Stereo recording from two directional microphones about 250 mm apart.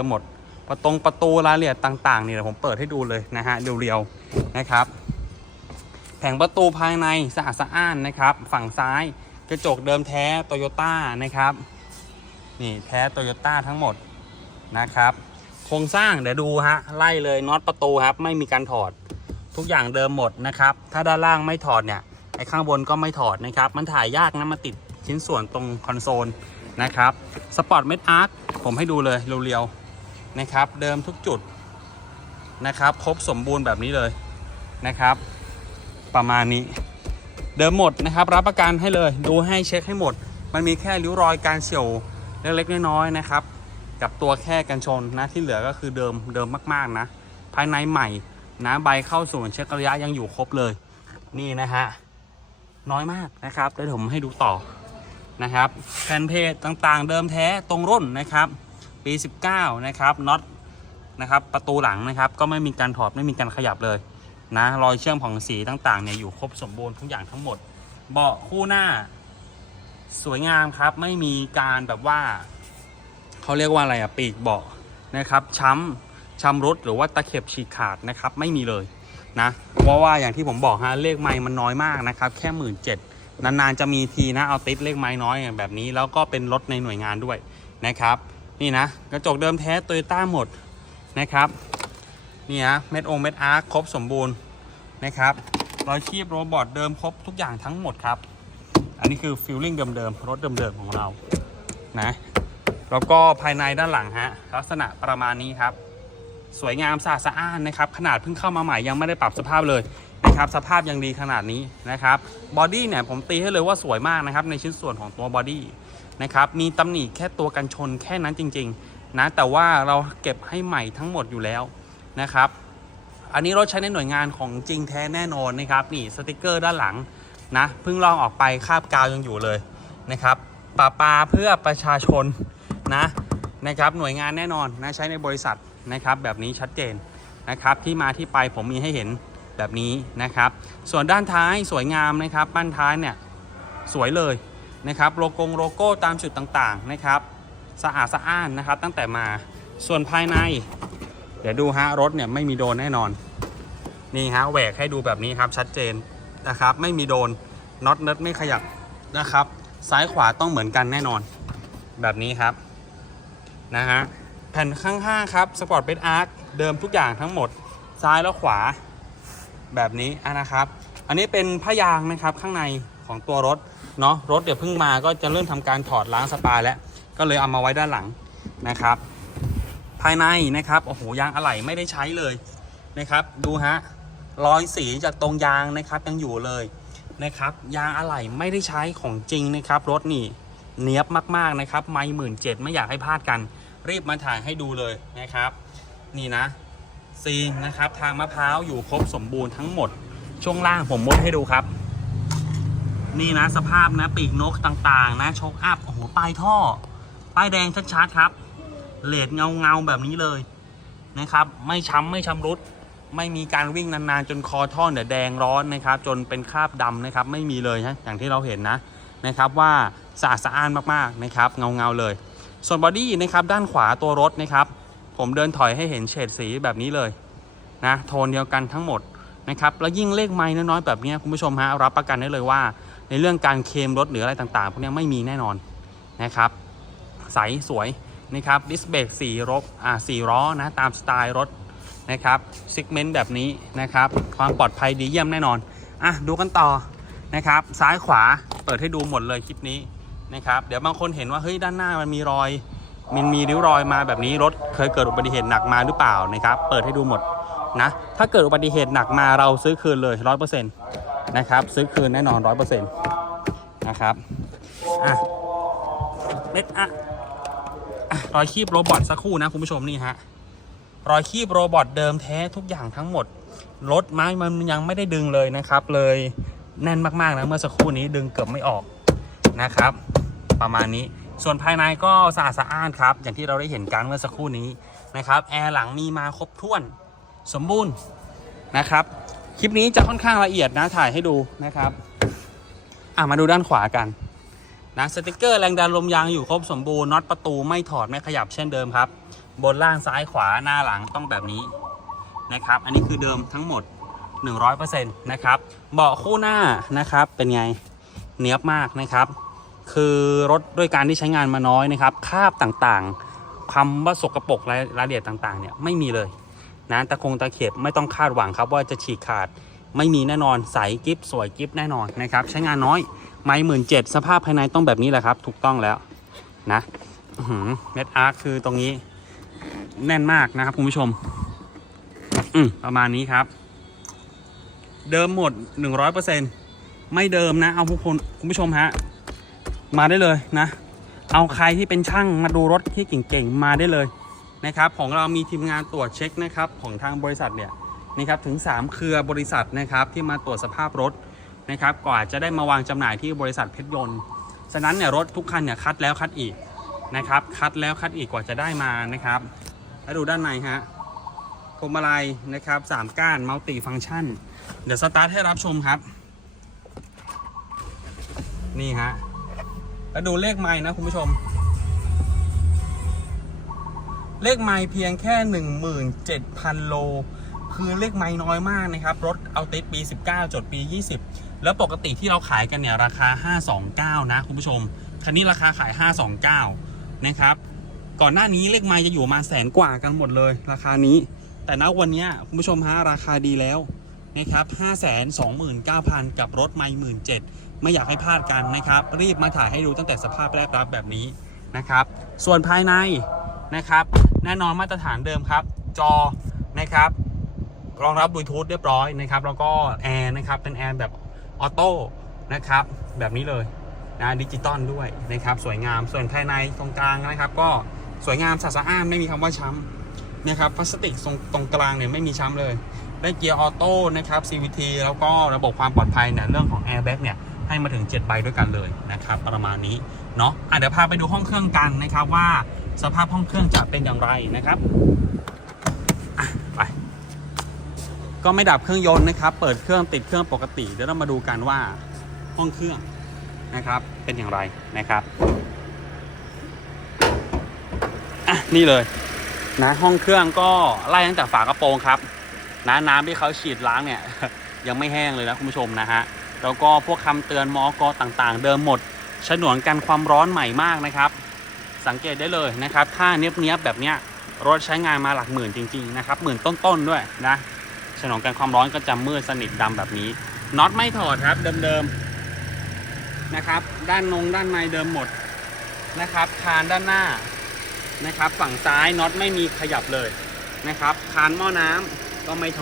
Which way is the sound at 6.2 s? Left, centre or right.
Centre.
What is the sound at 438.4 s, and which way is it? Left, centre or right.
A man's voice, centre.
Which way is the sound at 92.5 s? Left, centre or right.
Centre.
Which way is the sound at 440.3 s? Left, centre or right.
Right.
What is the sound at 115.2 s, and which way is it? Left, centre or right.
A man's voice, centre.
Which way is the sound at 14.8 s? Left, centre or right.
Centre.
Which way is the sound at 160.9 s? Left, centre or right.
Centre.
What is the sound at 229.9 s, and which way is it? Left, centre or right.
Speech, centre.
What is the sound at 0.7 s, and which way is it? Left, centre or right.
Speech, centre.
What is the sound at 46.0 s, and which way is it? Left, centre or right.
Speech, centre.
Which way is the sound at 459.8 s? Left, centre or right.
Centre.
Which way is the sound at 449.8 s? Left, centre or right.
Centre.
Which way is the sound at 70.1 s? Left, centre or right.
Centre.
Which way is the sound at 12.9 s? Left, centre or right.
Centre.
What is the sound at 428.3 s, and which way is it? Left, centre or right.
Speech, centre.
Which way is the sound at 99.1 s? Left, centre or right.
Centre.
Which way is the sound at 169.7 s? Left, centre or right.
Centre.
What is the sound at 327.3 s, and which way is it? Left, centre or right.
A man's voice, centre.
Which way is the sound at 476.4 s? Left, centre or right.
Centre.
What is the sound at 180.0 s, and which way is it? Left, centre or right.
A man's voice, centre.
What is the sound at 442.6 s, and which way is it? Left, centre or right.
Speech, right.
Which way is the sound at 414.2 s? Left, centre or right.
Centre.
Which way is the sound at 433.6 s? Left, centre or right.
Centre.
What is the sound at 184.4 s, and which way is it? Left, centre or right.
A man's voice, centre.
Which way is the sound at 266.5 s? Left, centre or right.
Centre.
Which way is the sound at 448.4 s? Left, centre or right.
Centre.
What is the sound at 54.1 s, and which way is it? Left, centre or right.
A man's voice, centre.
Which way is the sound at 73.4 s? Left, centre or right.
Centre.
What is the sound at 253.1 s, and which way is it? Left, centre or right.
A man's voice, centre.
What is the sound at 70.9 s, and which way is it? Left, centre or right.
A man's voice, centre.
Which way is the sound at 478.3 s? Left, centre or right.
Centre.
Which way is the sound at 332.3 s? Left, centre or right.
Centre.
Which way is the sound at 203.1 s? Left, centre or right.
Centre.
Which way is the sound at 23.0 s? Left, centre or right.
Centre.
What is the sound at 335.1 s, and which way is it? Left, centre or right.
A man's voice, centre.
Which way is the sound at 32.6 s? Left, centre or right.
Centre.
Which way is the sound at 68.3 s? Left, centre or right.
Centre.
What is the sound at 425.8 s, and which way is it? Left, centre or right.
Speech, centre.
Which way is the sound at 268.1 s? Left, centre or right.
Centre.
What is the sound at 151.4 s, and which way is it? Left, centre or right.
Speech, centre.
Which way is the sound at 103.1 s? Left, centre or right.
Centre.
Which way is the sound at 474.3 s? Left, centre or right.
Centre.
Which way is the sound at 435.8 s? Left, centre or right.
Centre.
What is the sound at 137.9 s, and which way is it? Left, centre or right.
A man's voice, centre.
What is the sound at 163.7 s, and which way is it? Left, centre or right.
A man's voice, centre.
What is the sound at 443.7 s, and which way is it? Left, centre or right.
Speech, centre.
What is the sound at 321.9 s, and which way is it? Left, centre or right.
A man's voice, centre.